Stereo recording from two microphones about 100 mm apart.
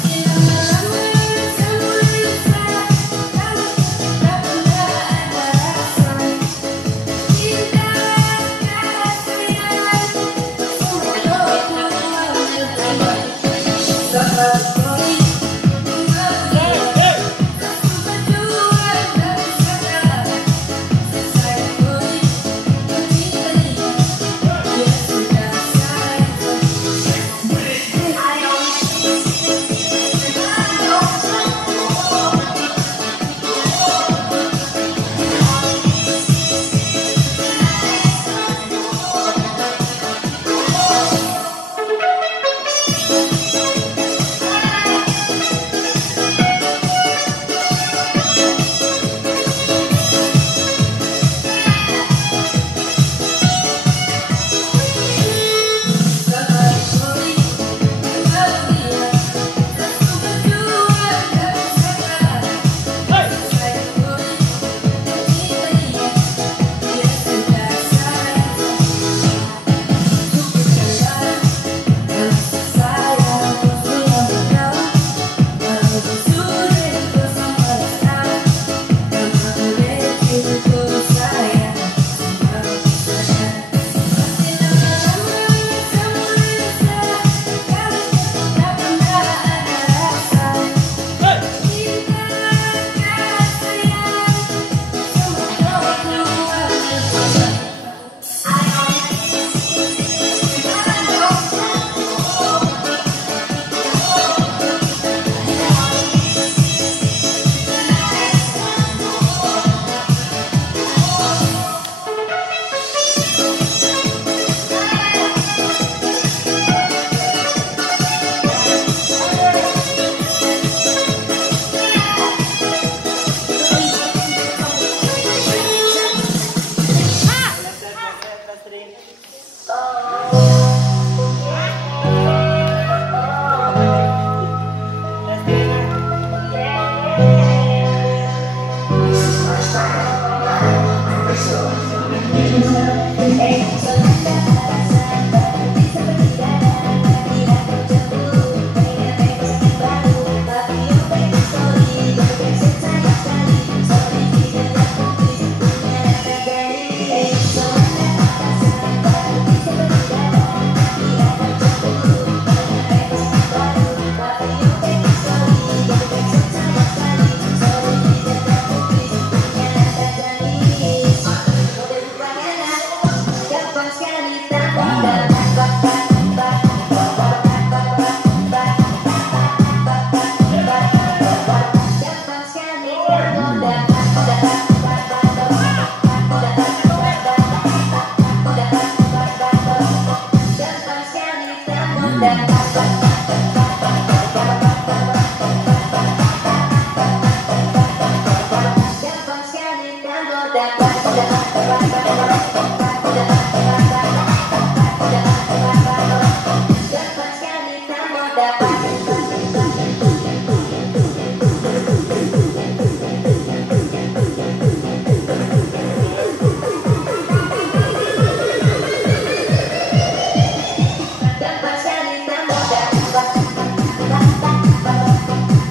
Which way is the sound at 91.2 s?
80° right.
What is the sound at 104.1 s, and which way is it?
Music, 15° right (ahead or behind).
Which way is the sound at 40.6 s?
15° right (ahead or behind).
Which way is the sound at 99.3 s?
15° right (ahead or behind).